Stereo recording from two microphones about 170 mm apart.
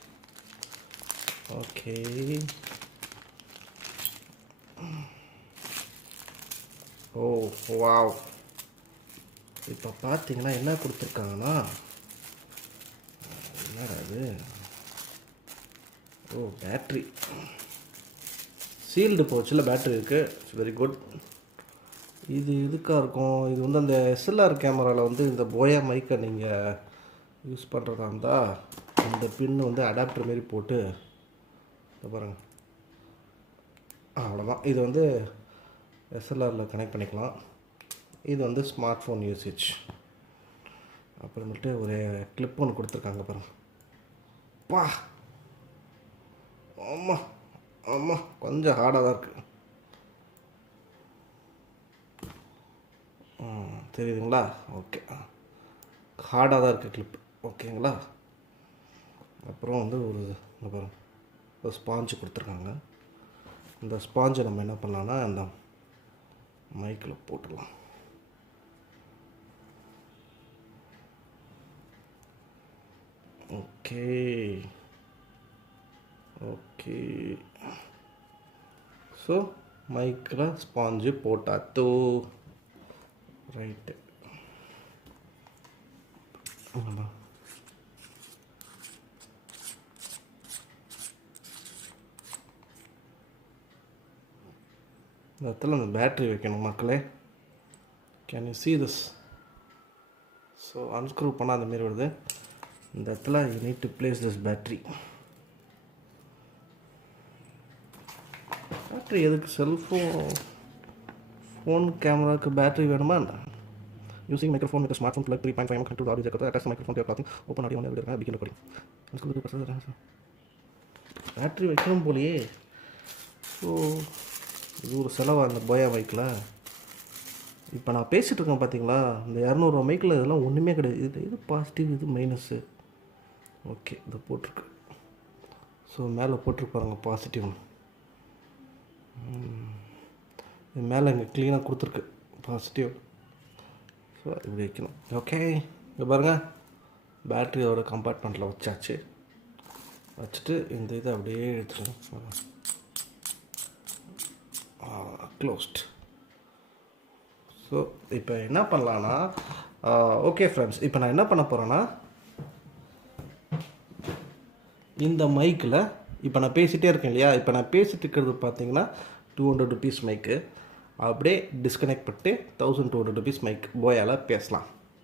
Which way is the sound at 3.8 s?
15° right (ahead or behind).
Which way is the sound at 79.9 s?
45° right (ahead or behind).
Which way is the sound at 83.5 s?
45° right (ahead or behind).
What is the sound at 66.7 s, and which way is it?
Speech, 50° right (ahead or behind).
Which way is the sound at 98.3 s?
45° right (ahead or behind).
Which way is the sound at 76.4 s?
55° right (ahead or behind).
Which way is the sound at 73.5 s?
55° right (ahead or behind).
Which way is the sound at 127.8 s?
50° right (ahead or behind).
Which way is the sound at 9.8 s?
50° right (ahead or behind).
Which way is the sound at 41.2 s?
50° right (ahead or behind).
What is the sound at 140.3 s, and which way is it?
Speech, 45° right (ahead or behind).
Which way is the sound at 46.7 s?
50° right (ahead or behind).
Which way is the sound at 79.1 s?
50° right (ahead or behind).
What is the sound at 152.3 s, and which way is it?
Music, 20° right (ahead or behind).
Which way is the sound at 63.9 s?
45° right (ahead or behind).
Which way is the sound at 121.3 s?
45° right (ahead or behind).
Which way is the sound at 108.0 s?
15° right (ahead or behind).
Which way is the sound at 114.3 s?
50° right (ahead or behind).